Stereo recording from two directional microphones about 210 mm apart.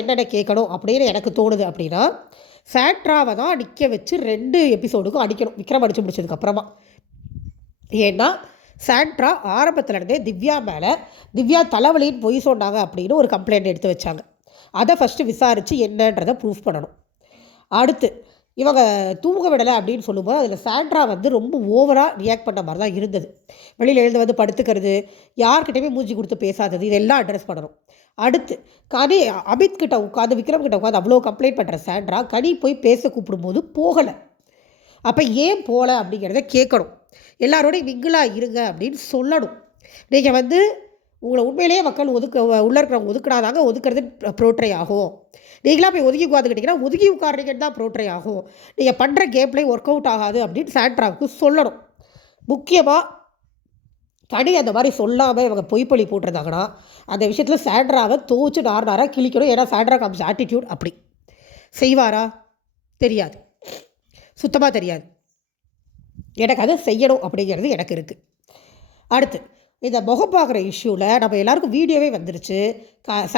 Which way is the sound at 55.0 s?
25° left (ahead or behind).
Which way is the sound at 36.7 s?
45° left (ahead or behind).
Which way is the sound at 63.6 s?
30° left (ahead or behind).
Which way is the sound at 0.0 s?
30° left (ahead or behind).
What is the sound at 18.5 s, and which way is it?
A woman's voice, 30° left (ahead or behind).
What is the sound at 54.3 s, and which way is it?
Speech, 25° left (ahead or behind).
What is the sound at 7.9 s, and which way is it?
Speech, 35° left (ahead or behind).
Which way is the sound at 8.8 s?
40° left (ahead or behind).